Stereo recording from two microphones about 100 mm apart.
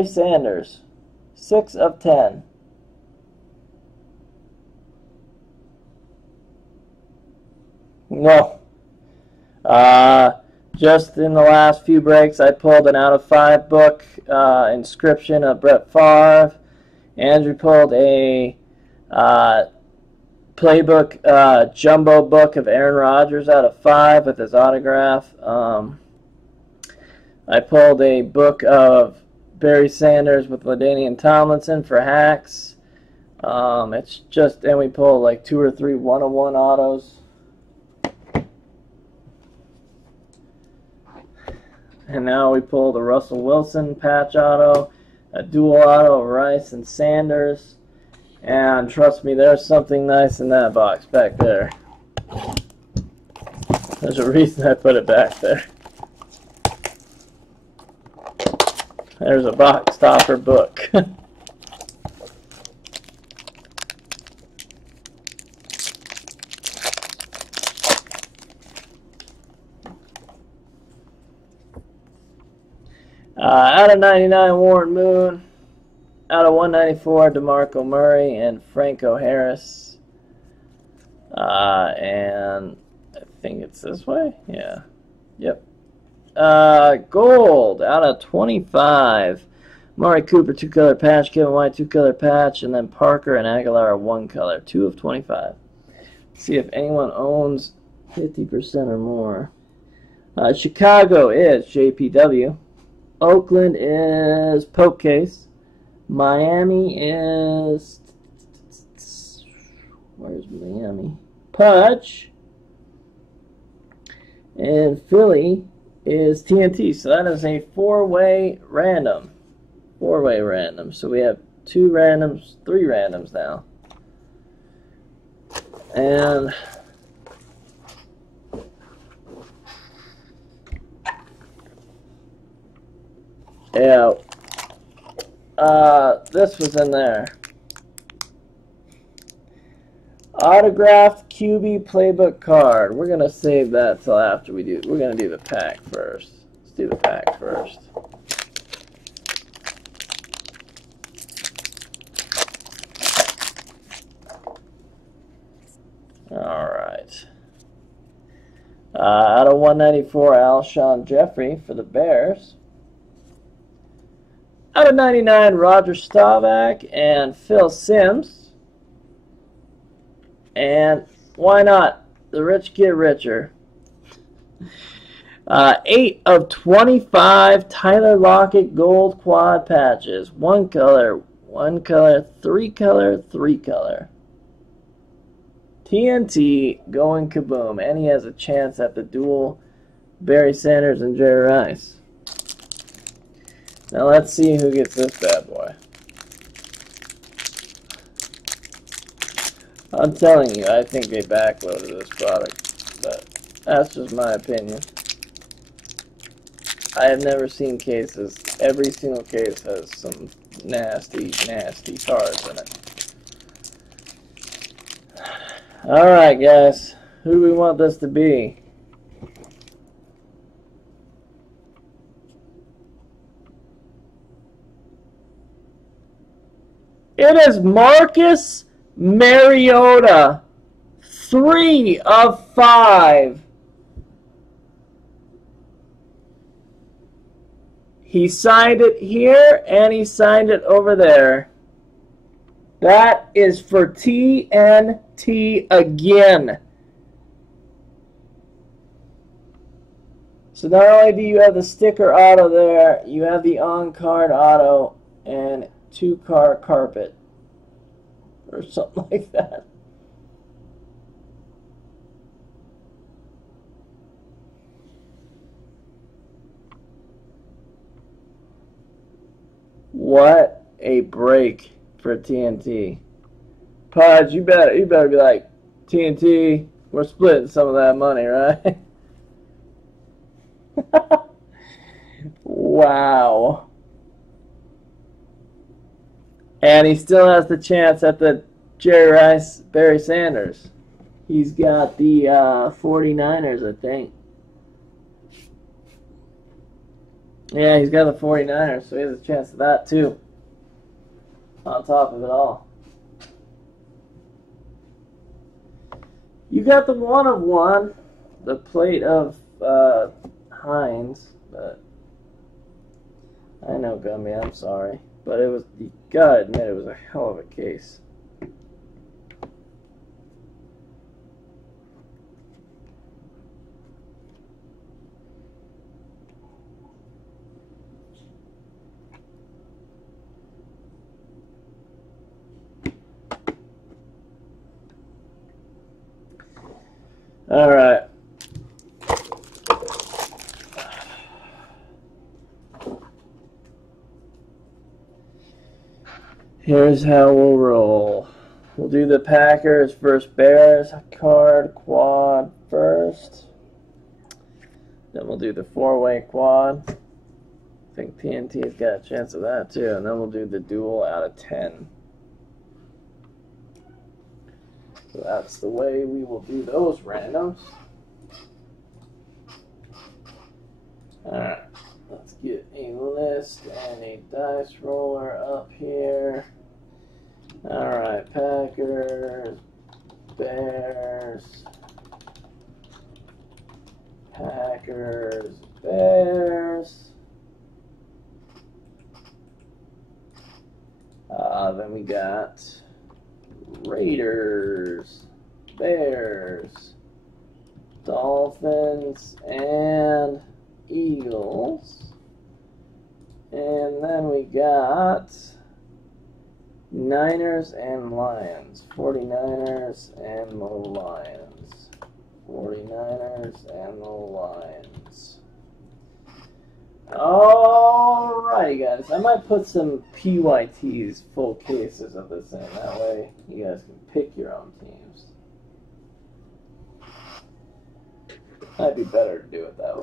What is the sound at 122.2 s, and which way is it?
Speech, 5° right (ahead or behind).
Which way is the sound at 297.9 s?
5° right (ahead or behind).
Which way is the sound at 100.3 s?
35° right (ahead or behind).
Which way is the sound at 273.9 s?
20° left (ahead or behind).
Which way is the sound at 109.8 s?
50° right (ahead or behind).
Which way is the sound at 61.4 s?
15° right (ahead or behind).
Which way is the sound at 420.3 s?
25° left (ahead or behind).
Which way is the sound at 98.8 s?
55° right (ahead or behind).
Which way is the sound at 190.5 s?
15° right (ahead or behind).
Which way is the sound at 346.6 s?
5° left (ahead or behind).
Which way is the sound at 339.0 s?
15° right (ahead or behind).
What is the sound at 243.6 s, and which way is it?
Speech, 15° right (ahead or behind).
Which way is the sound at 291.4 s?
30° right (ahead or behind).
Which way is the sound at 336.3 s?
25° left (ahead or behind).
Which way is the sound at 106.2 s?
40° right (ahead or behind).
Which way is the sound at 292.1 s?
45° right (ahead or behind).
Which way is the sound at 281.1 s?
15° left (ahead or behind).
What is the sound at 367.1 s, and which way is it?
Speech, 45° left (ahead or behind).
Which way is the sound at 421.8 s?
15° left (ahead or behind).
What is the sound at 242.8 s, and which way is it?
Speech, 15° left (ahead or behind).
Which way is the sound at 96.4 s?
5° right (ahead or behind).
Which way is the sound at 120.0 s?
10° right (ahead or behind).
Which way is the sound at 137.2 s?
20° right (ahead or behind).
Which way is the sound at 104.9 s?
20° right (ahead or behind).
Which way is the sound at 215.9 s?
Centre (ahead or behind).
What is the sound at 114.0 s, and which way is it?
Speech, 50° right (ahead or behind).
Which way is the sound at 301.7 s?
20° left (ahead or behind).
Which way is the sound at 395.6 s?
40° left (ahead or behind).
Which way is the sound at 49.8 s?
20° right (ahead or behind).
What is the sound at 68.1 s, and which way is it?
Crumpling, 10° left (ahead or behind).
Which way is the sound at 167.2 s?
Centre (ahead or behind).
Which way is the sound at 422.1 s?
50° left (ahead or behind).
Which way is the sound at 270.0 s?
15° left (ahead or behind).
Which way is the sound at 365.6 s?
35° left (ahead or behind).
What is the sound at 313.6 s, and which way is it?
Speech, 25° left (ahead or behind).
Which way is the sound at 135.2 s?
15° right (ahead or behind).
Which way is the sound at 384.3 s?
40° left (ahead or behind).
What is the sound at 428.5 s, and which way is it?
Speech, 40° left (ahead or behind).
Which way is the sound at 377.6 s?
35° left (ahead or behind).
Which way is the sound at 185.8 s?
5° left (ahead or behind).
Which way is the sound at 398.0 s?
40° left (ahead or behind).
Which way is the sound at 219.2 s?
5° right (ahead or behind).